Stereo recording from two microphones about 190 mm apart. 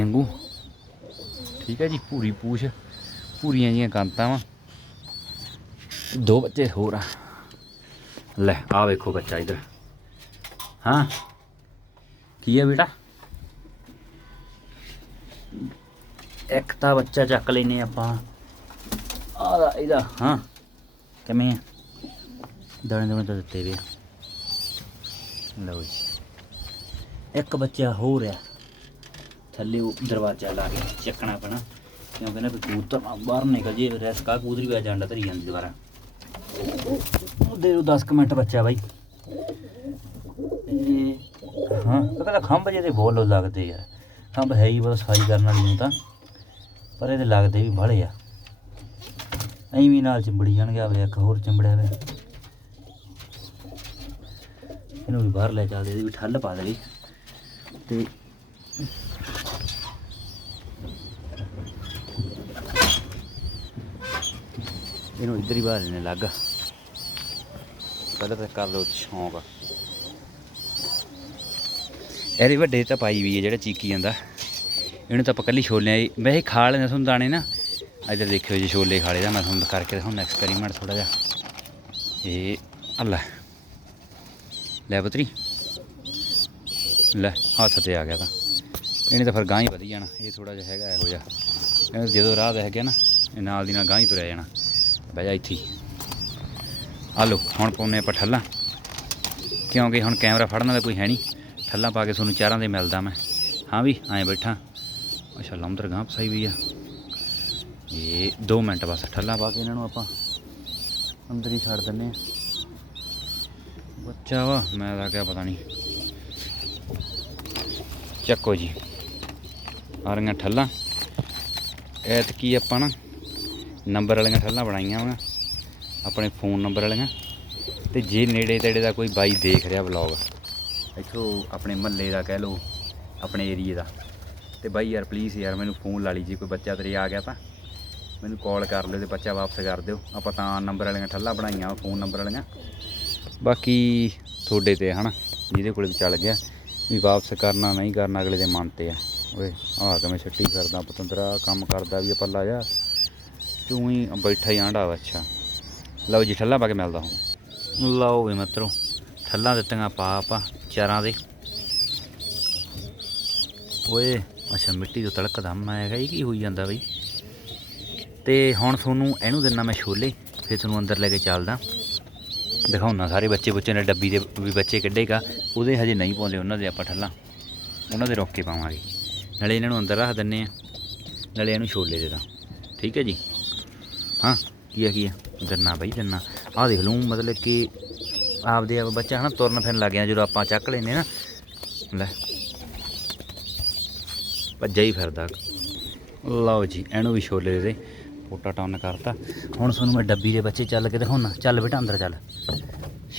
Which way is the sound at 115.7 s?
75° left (ahead or behind).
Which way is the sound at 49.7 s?
15° right (ahead or behind).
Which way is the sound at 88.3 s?
50° left (ahead or behind).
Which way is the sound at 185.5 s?
5° left (ahead or behind).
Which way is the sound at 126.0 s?
Centre (ahead or behind).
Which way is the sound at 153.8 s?
Centre (ahead or behind).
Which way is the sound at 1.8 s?
5° left (ahead or behind).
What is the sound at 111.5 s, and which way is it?
Speech, 25° right (ahead or behind).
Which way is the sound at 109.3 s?
20° right (ahead or behind).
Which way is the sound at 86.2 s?
35° left (ahead or behind).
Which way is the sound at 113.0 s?
75° left (ahead or behind).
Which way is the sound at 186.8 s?
25° left (ahead or behind).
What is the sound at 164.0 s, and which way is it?
Speech, 5° left (ahead or behind).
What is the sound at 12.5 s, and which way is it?
Speech, 20° left (ahead or behind).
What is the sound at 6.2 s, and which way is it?
Speech, 25° right (ahead or behind).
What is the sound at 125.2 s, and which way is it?
Bird flight, 60° left (ahead or behind).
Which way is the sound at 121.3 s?
70° left (ahead or behind).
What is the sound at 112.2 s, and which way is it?
Bird, 70° left (ahead or behind).